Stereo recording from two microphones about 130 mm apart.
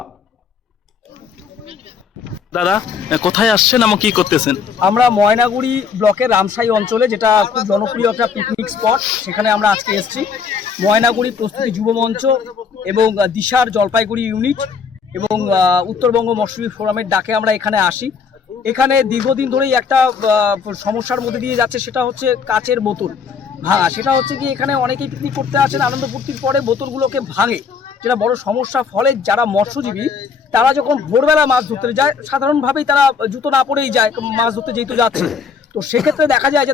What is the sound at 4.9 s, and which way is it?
Speech, 10° right (ahead or behind).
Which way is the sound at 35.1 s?
Centre (ahead or behind).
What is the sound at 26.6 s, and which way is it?
Speech, 20° right (ahead or behind).